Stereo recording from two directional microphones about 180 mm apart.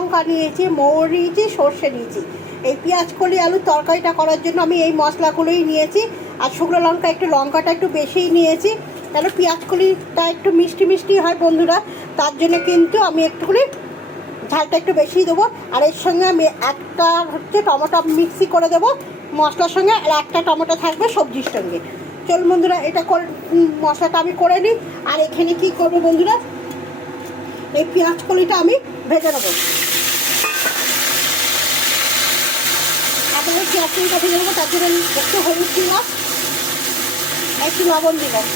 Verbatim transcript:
লঙ্কা নিয়েছি, মৌরি নিয়েছি, সর্ষে নিয়েছি। এই পেঁয়াজ কলি আলুর তরকারিটা করার জন্য আমি এই মশলাগুলোই নিয়েছি। আর শুকনো লঙ্কা একটু লঙ্কাটা একটু বেশিই নিয়েছি, কেন পেঁয়াজ কলিটা একটু মিষ্টি মিষ্টি হয় বন্ধুরা, তার জন্য কিন্তু আমি একটুখানি ঝালটা একটু বেশি দেবো। আর এর সঙ্গে আমি একটা হচ্ছে টমেটো মিক্সি করে দেবো মশলার সঙ্গে, আর একটা টমেটো থাকবে সবজির সঙ্গে। চল বন্ধুরা এটা করে মশলাটা আমি করে নিই। আর এখানে কি করবো বন্ধুরা, এই পেঁয়াজ কলিটা আমি ভেজে নেবো। আপনাদের পেঁয়াজ কলিটা ভেজে নেবো, তার জন্য একটু হলুদ দিলাম, একটু লবণ দিলাম।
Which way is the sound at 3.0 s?
20° left (ahead or behind).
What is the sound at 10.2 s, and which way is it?
A woman's voice, 10° left (ahead or behind).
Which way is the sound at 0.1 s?
20° left (ahead or behind).